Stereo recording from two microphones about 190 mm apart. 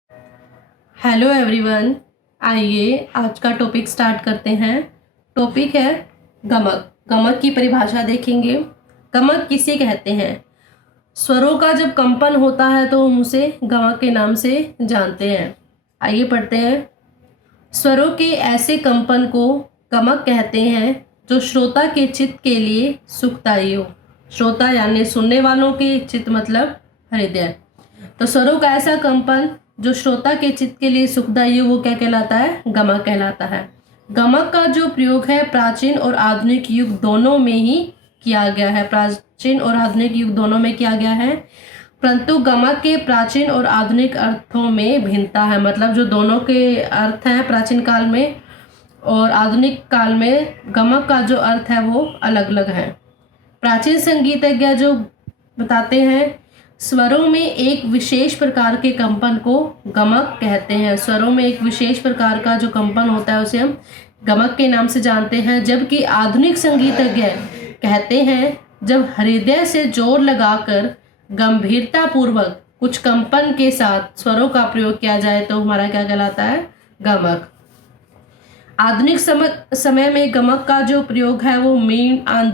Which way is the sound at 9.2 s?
40° left (ahead or behind).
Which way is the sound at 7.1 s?
45° left (ahead or behind).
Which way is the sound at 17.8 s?
35° left (ahead or behind).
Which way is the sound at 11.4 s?
30° left (ahead or behind).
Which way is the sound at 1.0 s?
35° left (ahead or behind).